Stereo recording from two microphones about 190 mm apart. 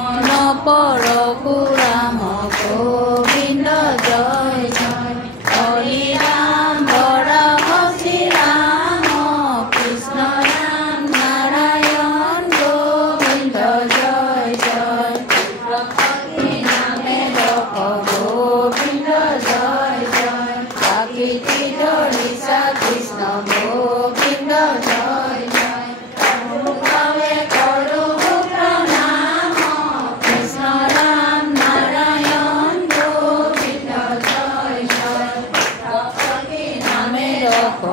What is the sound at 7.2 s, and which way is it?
Clapping, 20° left (ahead or behind).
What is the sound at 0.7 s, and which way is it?
Music, 25° left (ahead or behind).